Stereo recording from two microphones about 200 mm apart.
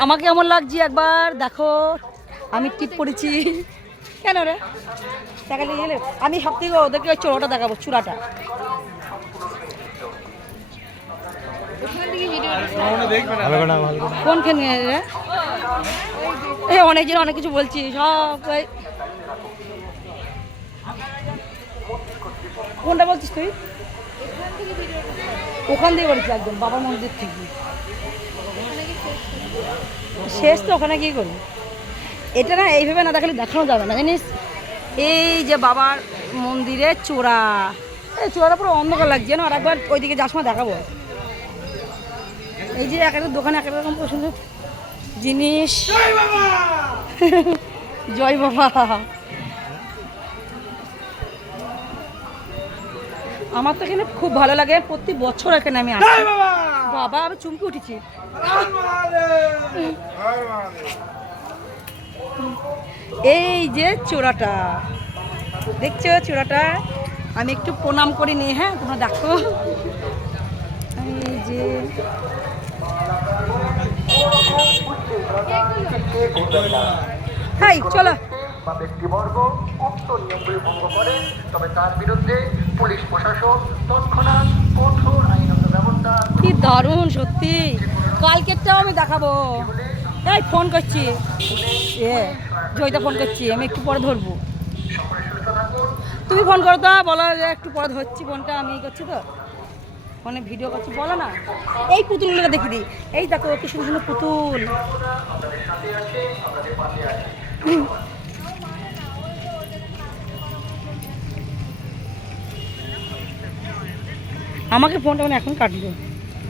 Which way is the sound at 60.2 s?
10° right (ahead or behind).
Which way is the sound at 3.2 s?
40° right (ahead or behind).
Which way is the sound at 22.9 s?
15° right (ahead or behind).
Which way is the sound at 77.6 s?
10° right (ahead or behind).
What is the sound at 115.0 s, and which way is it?
Speech, 5° left (ahead or behind).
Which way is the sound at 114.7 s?
10° right (ahead or behind).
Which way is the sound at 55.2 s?
30° right (ahead or behind).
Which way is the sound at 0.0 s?
Centre (ahead or behind).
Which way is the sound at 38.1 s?
5° left (ahead or behind).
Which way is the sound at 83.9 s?
35° right (ahead or behind).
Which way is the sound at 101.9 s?
35° right (ahead or behind).